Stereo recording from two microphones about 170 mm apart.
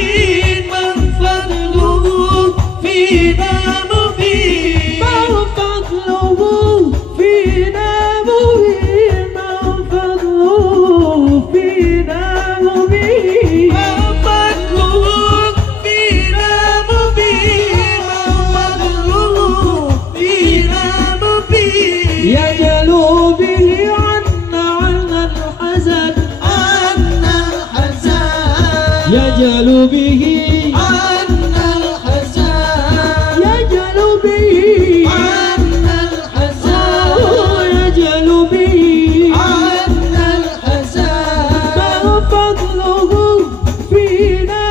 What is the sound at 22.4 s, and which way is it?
Music, 15° left (ahead or behind).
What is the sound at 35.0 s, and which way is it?
Music, 20° left (ahead or behind).